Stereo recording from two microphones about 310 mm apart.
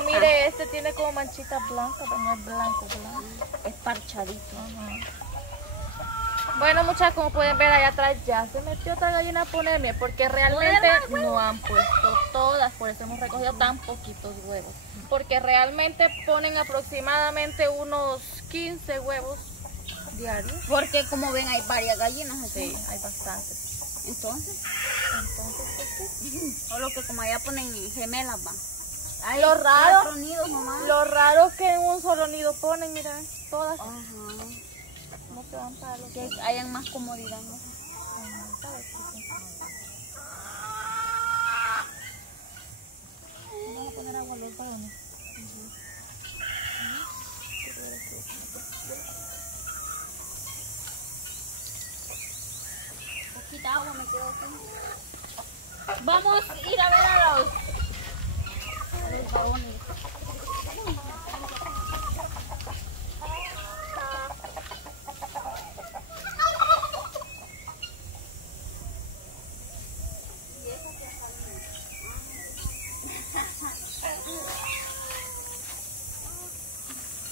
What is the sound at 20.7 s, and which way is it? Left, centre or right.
Speech, centre.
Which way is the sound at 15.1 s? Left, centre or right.
Centre.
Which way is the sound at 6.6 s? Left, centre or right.
Centre.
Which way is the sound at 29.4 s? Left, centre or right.
Centre.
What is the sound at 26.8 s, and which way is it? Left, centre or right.
Speech, centre.